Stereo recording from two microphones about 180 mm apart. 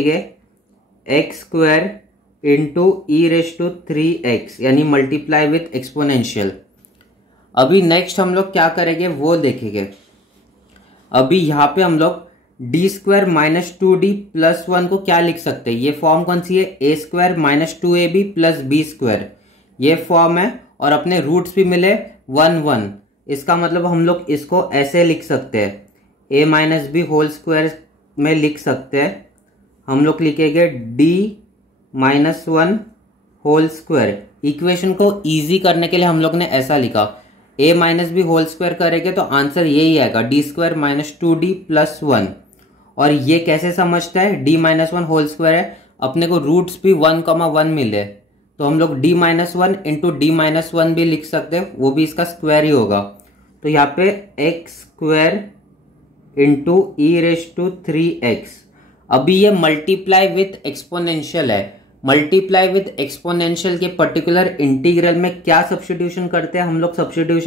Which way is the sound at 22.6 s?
45° left (ahead or behind).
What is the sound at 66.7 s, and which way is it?
Speech, 55° left (ahead or behind).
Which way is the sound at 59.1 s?
50° left (ahead or behind).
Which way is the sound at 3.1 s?
55° left (ahead or behind).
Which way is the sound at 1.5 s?
50° left (ahead or behind).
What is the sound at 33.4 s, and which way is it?
Speech, 50° left (ahead or behind).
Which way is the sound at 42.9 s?
40° left (ahead or behind).